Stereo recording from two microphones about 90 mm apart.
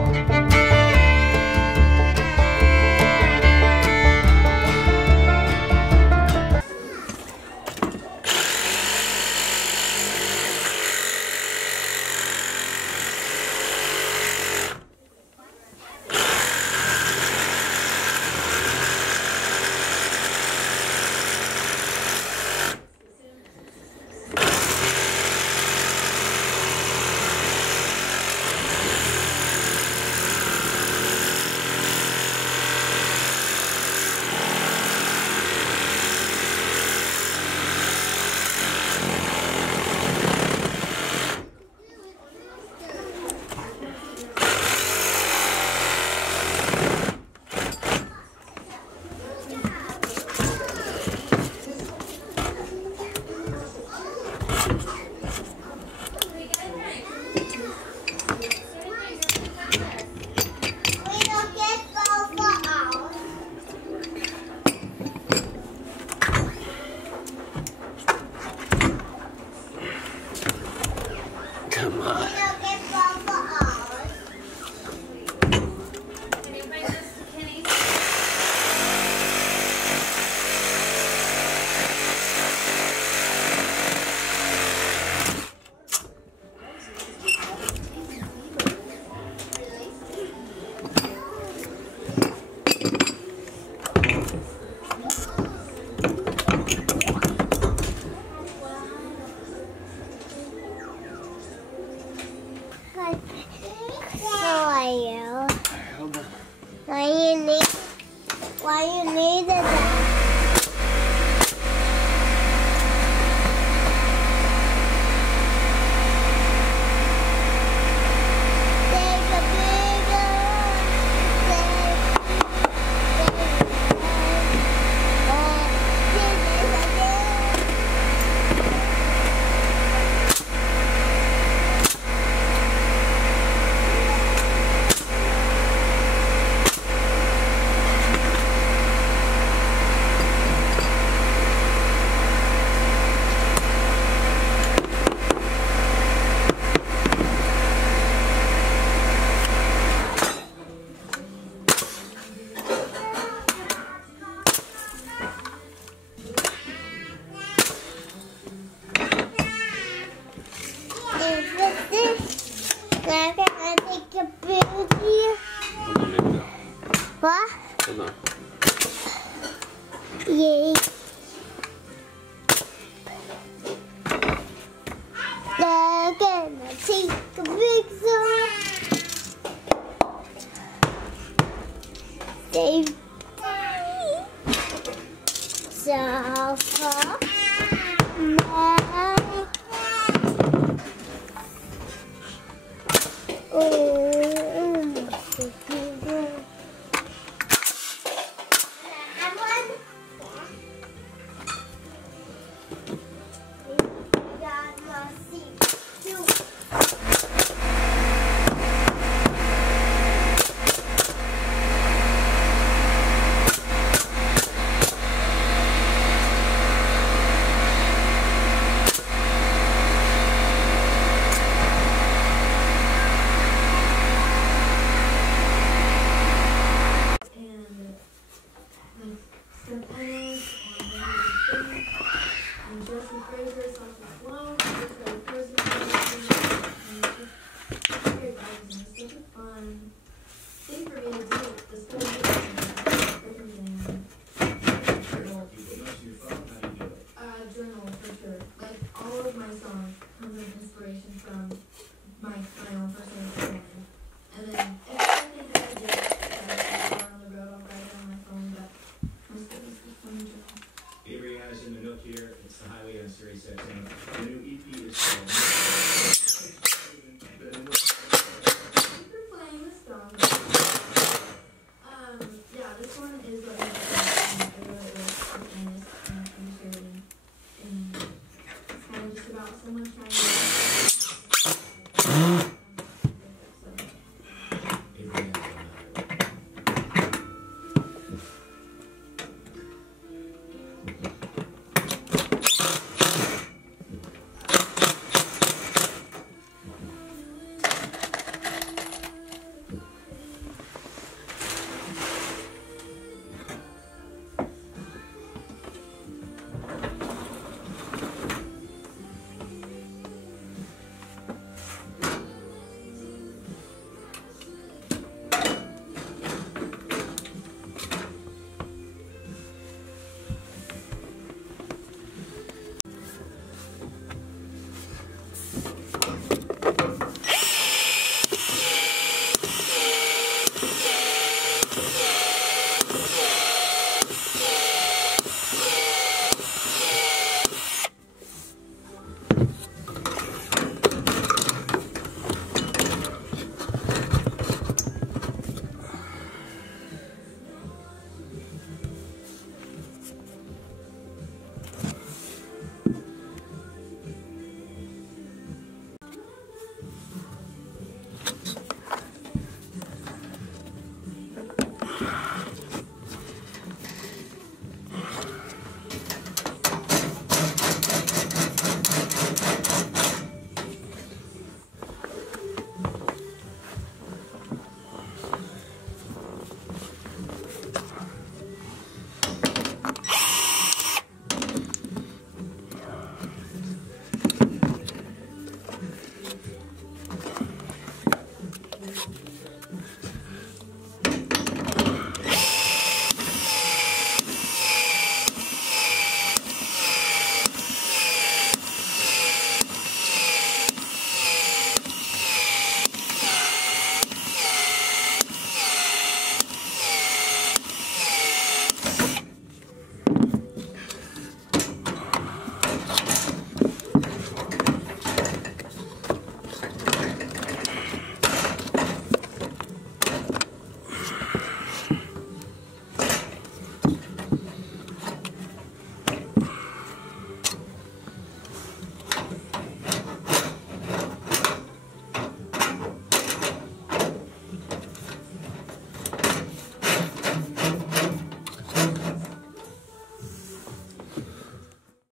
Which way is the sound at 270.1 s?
Centre (ahead or behind).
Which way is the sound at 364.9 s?
Centre (ahead or behind).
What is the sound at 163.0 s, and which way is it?
Hands, 15° right (ahead or behind).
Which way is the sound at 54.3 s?
5° left (ahead or behind).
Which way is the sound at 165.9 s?
10° left (ahead or behind).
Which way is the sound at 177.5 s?
30° right (ahead or behind).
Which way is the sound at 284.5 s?
10° left (ahead or behind).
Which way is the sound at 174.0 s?
Centre (ahead or behind).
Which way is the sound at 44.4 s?
Centre (ahead or behind).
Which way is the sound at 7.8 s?
Centre (ahead or behind).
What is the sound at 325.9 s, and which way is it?
Wood, 15° left (ahead or behind).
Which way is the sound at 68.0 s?
Centre (ahead or behind).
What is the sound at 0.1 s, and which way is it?
Music, centre (ahead or behind).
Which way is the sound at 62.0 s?
Centre (ahead or behind).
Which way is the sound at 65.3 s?
35° right (ahead or behind).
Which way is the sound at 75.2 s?
Centre (ahead or behind).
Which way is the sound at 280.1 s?
Centre (ahead or behind).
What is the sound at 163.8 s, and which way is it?
Hands, 5° left (ahead or behind).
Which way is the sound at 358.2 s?
15° right (ahead or behind).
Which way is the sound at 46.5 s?
Centre (ahead or behind).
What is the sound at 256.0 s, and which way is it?
Coin, 20° right (ahead or behind).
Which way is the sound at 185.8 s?
Centre (ahead or behind).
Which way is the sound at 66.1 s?
Centre (ahead or behind).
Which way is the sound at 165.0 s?
25° right (ahead or behind).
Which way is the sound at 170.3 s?
35° right (ahead or behind).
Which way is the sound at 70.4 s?
5° left (ahead or behind).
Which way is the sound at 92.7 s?
5° right (ahead or behind).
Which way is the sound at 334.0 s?
Centre (ahead or behind).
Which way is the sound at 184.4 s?
Centre (ahead or behind).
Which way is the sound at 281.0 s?
5° left (ahead or behind).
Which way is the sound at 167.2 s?
20° right (ahead or behind).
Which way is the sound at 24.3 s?
Centre (ahead or behind).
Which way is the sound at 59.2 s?
Centre (ahead or behind).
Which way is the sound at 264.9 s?
5° right (ahead or behind).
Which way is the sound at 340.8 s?
25° left (ahead or behind).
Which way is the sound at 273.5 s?
20° right (ahead or behind).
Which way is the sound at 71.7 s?
10° right (ahead or behind).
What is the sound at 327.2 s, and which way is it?
Drill, centre (ahead or behind).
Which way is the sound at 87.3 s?
Centre (ahead or behind).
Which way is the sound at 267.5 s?
Centre (ahead or behind).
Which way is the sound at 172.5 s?
10° left (ahead or behind).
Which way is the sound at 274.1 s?
5° left (ahead or behind).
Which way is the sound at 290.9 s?
10° left (ahead or behind).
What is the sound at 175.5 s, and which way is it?
Child singing, 35° right (ahead or behind).